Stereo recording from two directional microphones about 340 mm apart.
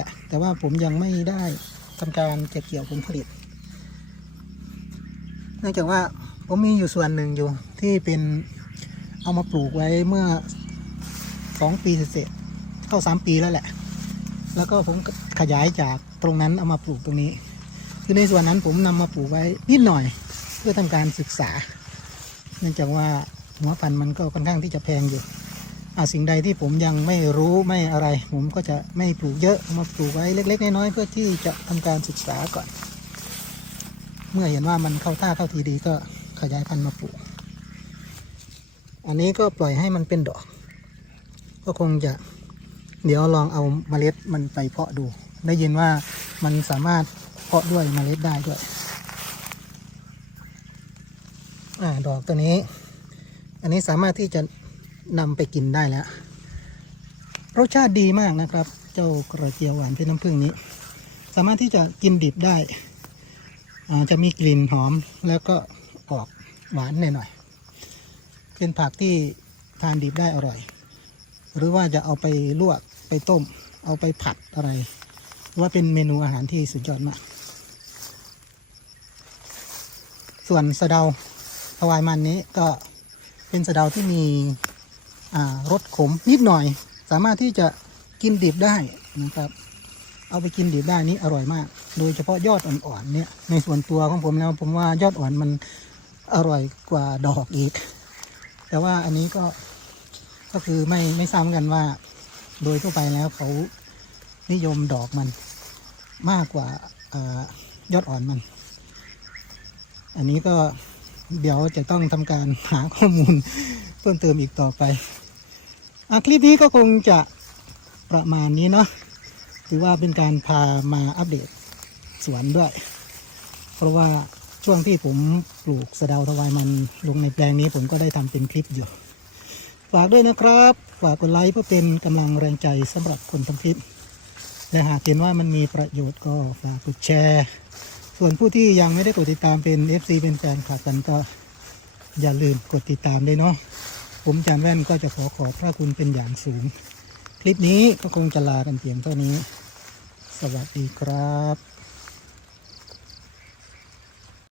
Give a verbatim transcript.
แต่ว่าผมยังไม่ได้ทำการเก็บเกี่ยวผลผลิตเนื่องจากว่าผมมีอยู่ส่วนหนึ่งอยู่ที่เป็นเอามาปลูกไว้เมื่อสองปีเศษเข้าสามปีแล้วแหละแล้วก็ผมขยายจากตรงนั้นเอามาปลูกตรงนี้คือในส่วนนั้นผมนำมาปลูกไว้นิดหน่อยเพื่อทำการศึกษาเนื่องจากว่าหัวพันธุ์มันก็ค่อนข้างที่จะแพงอยู่สิ่งใดที่ผมยังไม่รู้ไม่อะไรผมก็จะไม่ปลูกเยอะมาปลูกไว้เล็กๆน้อยๆเพื่อที่จะทำการศึกษาก่อนเมื่อเห็นว่ามันเข้าท่าเข้าทีดีก็ขยายพันธุ์มาปลูกอันนี้ก็ปล่อยให้มันเป็นดอกก็คงจะเดี๋ยวลองเอาเมล็ดมันไปเพาะดูได้ยินว่ามันสามารถเพาะด้วยเมล็ดได้ด้วยอ่าดอกตัวนี้อันนี้สามารถที่จะนำไปกินได้แล้วรสชาติดีมากนะครับเจ้ากระเจียวหวานเพชรน้ำผึ้งนี้สามารถที่จะกินดิบได้จะมีกลิ่นหอมแล้วก็ออกหวานหน่อยๆเป็นผักที่ทานดิบได้อร่อยหรือว่าจะเอาไปลวกไปต้มเอาไปผัดอะไรว่าเป็นเมนูอาหารที่สุดยอดมากส่วนสะเดาถวายมันนี้ก็เป็นสะเดาที่มีรสขมนิดหน่อยสามารถที่จะกินดิบได้นะครับเอาไปกินดิบได้นี้อร่อยมากโดยเฉพาะยอดอ่อนๆเนี่ยในส่วนตัวของผมแล้วผมว่ายอดอ่อนมันอร่อยกว่าดอกอีกแต่ว่าอันนี้ก็ก็คือไม่ไม่ซ้ำกันว่าโดยทั่วไปแล้วเขานิยมดอกมันมากกว่าอายอดอ่อนมันอันนี้ก็เดี๋ยวจะต้องทำการหาข้อมูลเพิ่มเติมอีกต่อไปคลิปนี้ก็คงจะประมาณนี้เนาะถือว่าเป็นการพามาอัปเดตสวนด้วยเพราะว่าช่วงที่ผมปลูกสะเดาถวายมันลงในแปลงนี้ผมก็ได้ทำเป็นคลิปอยู่ฝากด้วยนะครับฝากกดไลค์เพื่อเป็นกำลังแรงใจสำหรับคนทำคลิปและหากเห็นว่ามันมีประโยชน์ก็ฝากกดแชร์ส่วนผู้ที่ยังไม่ได้กดติดตามเป็น เอฟ ซี เป็นแฟนคลับกันก็อย่าลืมกดติดตามด้วยเนาะผมจานแว่นก็จะขอขอบพระคุณเป็นอย่างสูงคลิปนี้ก็คงจะลากันเพียงเท่านี้สวัสดีครับ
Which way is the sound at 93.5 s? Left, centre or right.
Centre.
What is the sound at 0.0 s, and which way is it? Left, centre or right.
Speech, left.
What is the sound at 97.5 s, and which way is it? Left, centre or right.
Speech, left.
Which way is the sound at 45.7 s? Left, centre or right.
Centre.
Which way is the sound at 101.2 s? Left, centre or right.
Centre.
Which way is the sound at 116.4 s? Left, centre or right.
Left.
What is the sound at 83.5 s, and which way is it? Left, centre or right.
Speech, centre.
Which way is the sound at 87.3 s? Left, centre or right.
Left.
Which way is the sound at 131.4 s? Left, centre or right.
Left.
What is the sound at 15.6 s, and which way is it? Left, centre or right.
Speech, left.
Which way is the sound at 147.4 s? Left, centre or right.
Left.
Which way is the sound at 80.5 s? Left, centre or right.
Centre.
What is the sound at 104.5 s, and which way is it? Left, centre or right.
Speech, left.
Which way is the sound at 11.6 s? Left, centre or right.
Left.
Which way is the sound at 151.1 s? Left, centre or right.
Centre.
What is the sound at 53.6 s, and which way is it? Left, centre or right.
Speech, centre.